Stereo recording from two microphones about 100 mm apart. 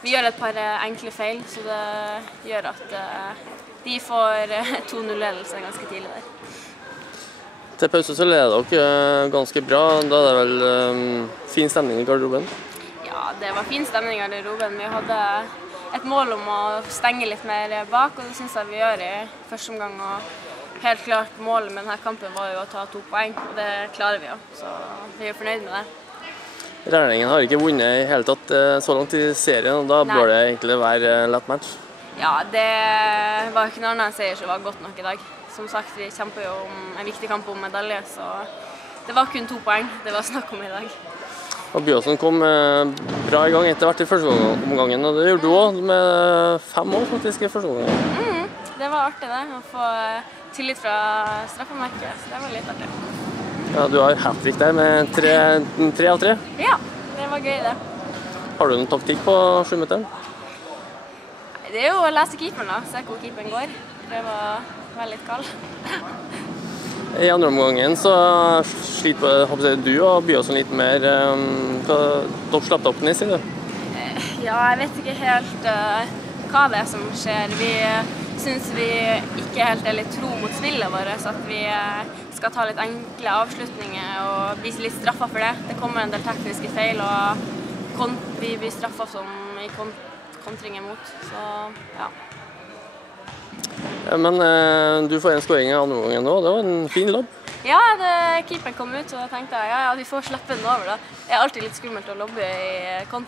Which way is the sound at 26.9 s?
45° left (ahead or behind).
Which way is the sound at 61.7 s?
Centre (ahead or behind).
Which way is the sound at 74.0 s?
Centre (ahead or behind).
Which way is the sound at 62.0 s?
Centre (ahead or behind).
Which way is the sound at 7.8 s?
50° left (ahead or behind).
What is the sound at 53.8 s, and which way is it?
Speech, 45° left (ahead or behind).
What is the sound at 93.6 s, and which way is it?
Speech, 45° left (ahead or behind).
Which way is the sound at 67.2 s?
45° left (ahead or behind).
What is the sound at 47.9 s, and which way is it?
Speech, centre (ahead or behind).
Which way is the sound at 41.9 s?
45° left (ahead or behind).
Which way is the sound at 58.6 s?
45° left (ahead or behind).